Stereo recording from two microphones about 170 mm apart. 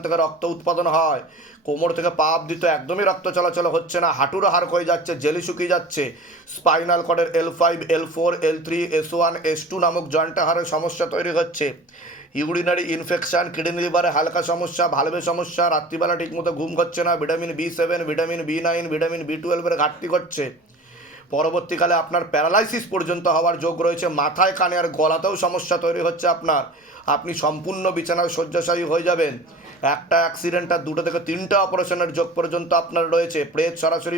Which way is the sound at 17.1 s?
50° left (ahead or behind).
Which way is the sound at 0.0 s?
50° left (ahead or behind).